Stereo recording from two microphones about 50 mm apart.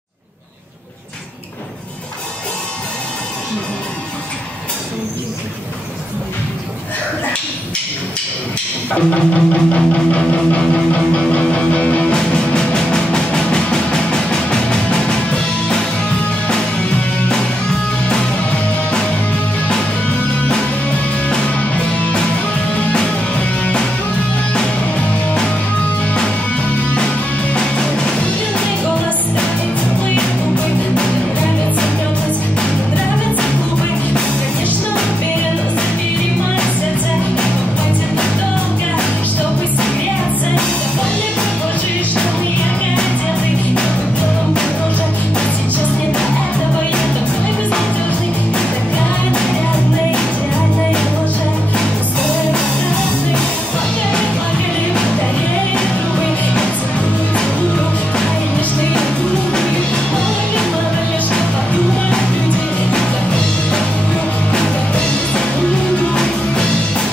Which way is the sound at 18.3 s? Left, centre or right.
Left.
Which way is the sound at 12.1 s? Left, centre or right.
Centre.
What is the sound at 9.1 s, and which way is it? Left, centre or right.
Music, left.